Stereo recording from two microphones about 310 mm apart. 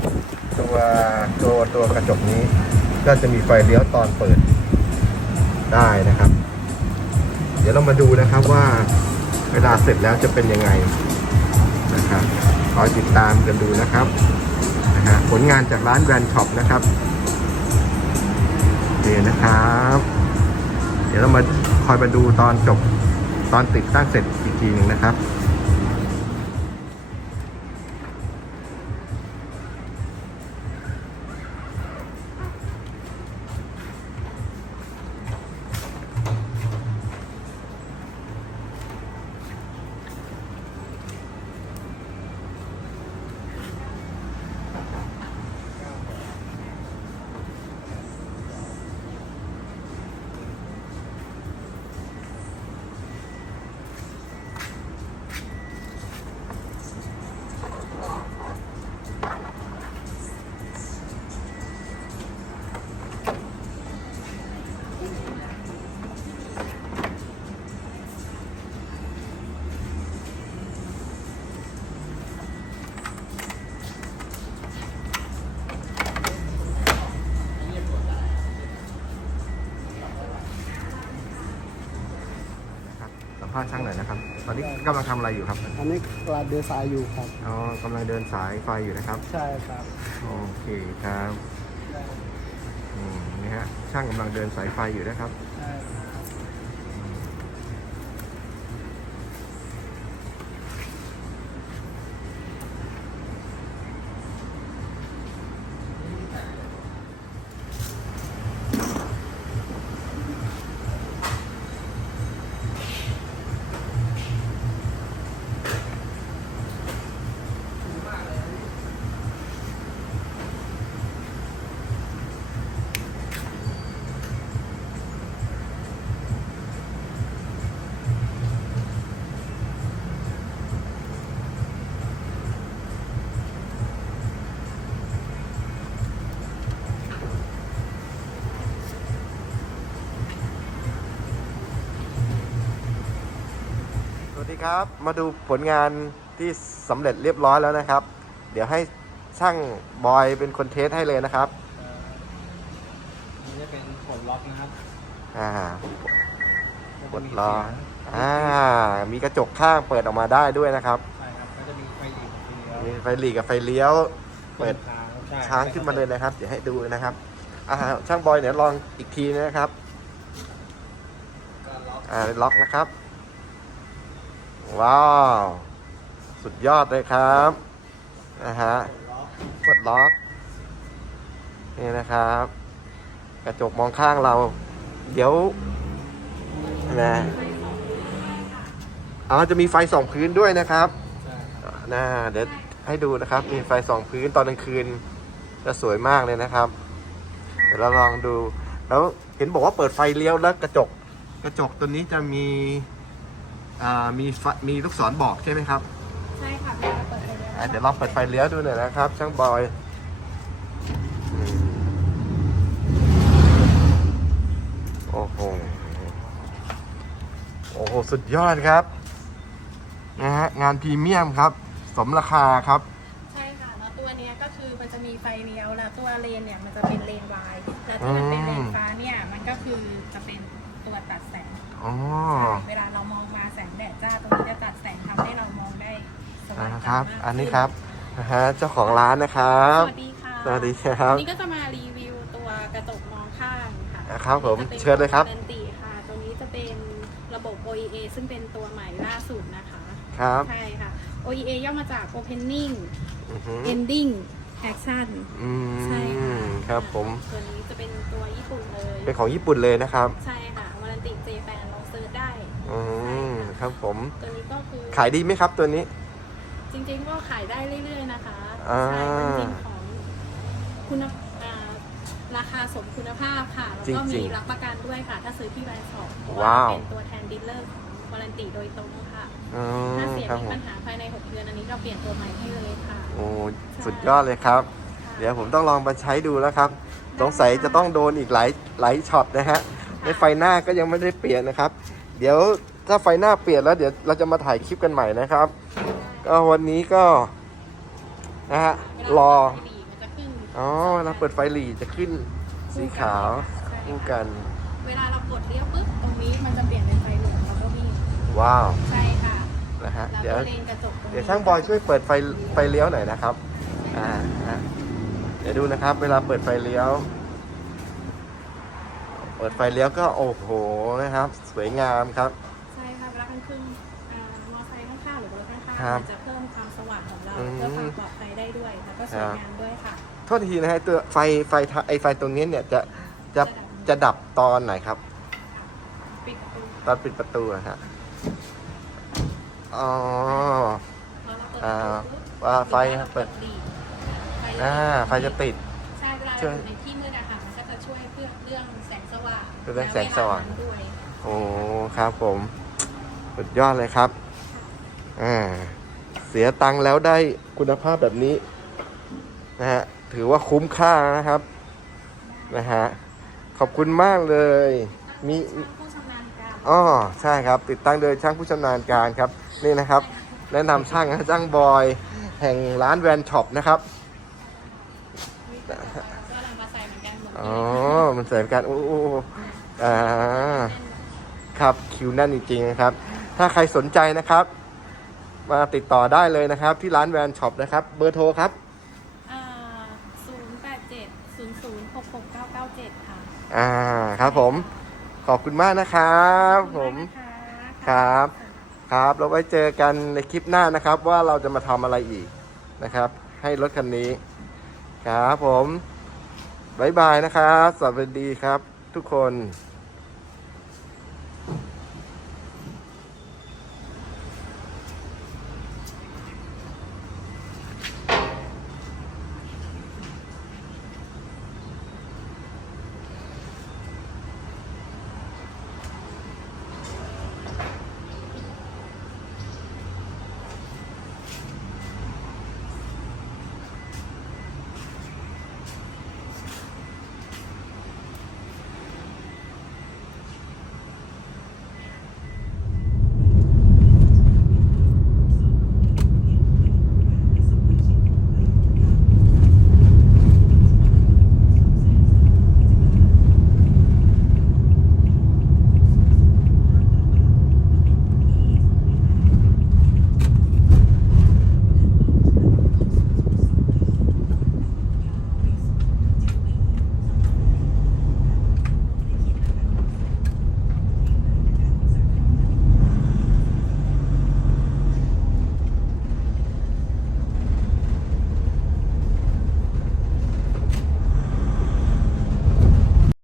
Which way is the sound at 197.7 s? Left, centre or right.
Centre.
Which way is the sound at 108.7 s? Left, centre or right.
Centre.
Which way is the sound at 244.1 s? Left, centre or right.
Centre.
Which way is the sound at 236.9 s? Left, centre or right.
Centre.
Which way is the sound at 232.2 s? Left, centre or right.
Right.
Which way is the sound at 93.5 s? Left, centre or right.
Centre.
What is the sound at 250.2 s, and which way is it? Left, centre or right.
Speech, centre.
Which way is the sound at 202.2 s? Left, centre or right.
Centre.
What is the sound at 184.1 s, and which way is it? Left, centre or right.
Speech, centre.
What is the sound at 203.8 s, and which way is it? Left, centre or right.
Speech, right.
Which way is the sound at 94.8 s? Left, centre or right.
Centre.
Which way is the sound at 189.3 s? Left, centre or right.
Centre.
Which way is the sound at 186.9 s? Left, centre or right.
Centre.